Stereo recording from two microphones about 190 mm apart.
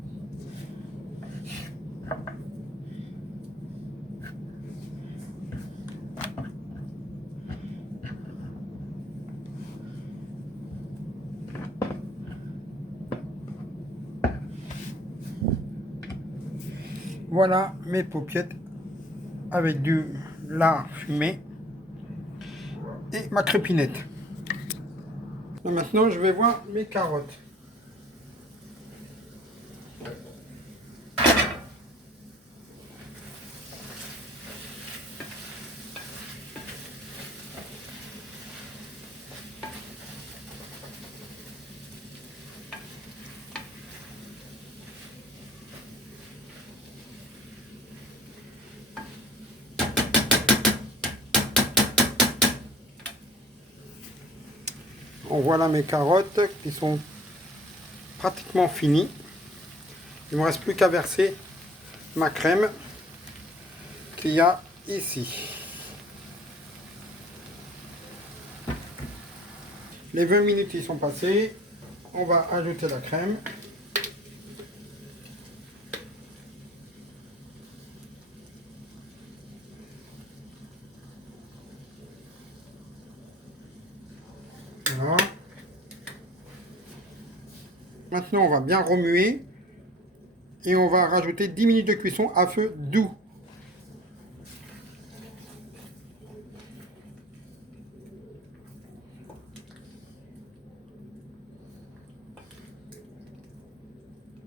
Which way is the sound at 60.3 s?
Centre (ahead or behind).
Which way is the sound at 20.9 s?
5° right (ahead or behind).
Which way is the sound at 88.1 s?
50° right (ahead or behind).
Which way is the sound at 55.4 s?
20° right (ahead or behind).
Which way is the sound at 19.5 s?
10° right (ahead or behind).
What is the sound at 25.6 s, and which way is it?
Speech, 40° right (ahead or behind).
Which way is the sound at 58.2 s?
Centre (ahead or behind).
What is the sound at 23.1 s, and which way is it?
Speech, 5° right (ahead or behind).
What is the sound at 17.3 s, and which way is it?
Speech, 25° right (ahead or behind).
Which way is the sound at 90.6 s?
45° right (ahead or behind).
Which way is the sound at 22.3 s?
Centre (ahead or behind).